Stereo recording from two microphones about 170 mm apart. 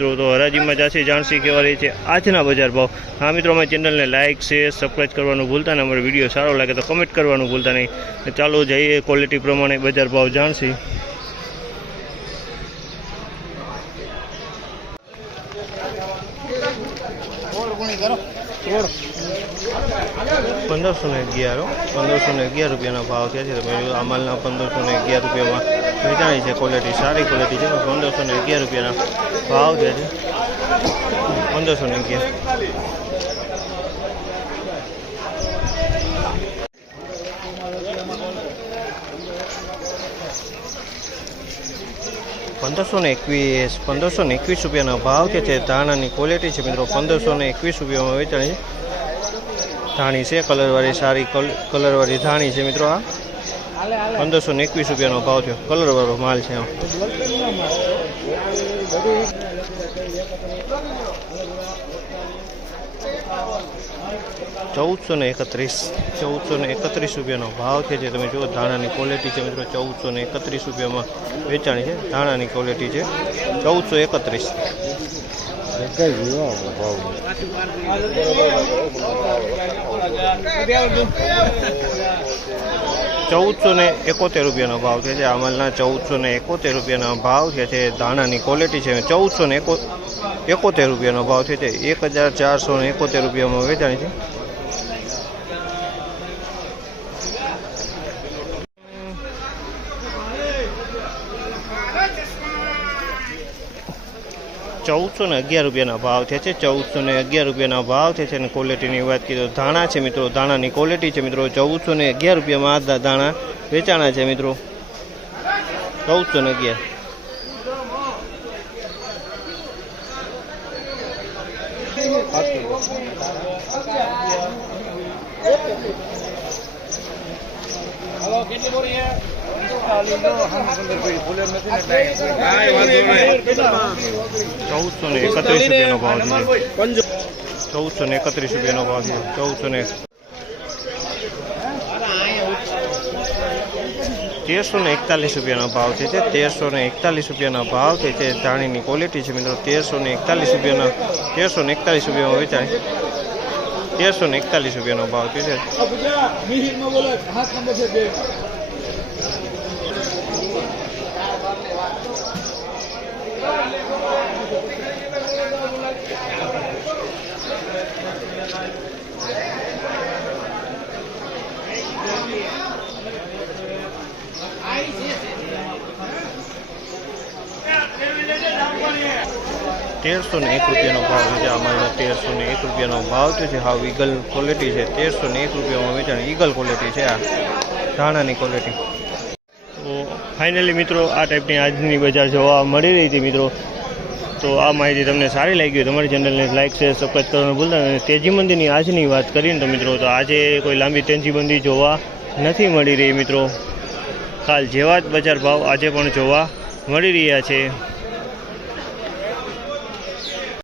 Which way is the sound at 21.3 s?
Centre (ahead or behind).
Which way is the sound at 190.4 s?
Centre (ahead or behind).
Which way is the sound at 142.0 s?
45° left (ahead or behind).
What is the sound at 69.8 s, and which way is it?
A man's voice, centre (ahead or behind).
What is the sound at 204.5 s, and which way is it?
Speech, 5° left (ahead or behind).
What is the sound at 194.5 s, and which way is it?
Speech, centre (ahead or behind).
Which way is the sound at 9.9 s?
20° left (ahead or behind).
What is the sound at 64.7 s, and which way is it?
A man's voice, centre (ahead or behind).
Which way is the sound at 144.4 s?
Centre (ahead or behind).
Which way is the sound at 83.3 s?
Centre (ahead or behind).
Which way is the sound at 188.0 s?
Centre (ahead or behind).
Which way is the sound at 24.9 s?
Centre (ahead or behind).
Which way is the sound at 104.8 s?
5° right (ahead or behind).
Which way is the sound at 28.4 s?
Centre (ahead or behind).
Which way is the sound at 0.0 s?
5° right (ahead or behind).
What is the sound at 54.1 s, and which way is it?
A man's voice, centre (ahead or behind).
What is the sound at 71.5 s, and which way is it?
A man's voice, centre (ahead or behind).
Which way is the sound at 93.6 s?
5° left (ahead or behind).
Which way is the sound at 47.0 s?
Centre (ahead or behind).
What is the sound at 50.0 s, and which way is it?
A man's voice, centre (ahead or behind).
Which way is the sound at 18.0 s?
30° right (ahead or behind).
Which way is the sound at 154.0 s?
Centre (ahead or behind).